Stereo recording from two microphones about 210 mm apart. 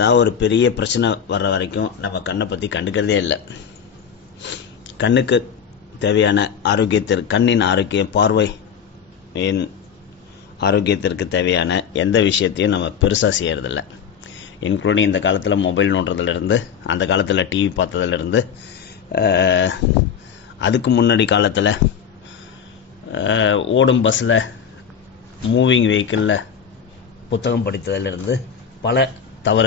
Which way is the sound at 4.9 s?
55° left (ahead or behind).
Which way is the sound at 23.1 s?
60° left (ahead or behind).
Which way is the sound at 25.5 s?
60° left (ahead or behind).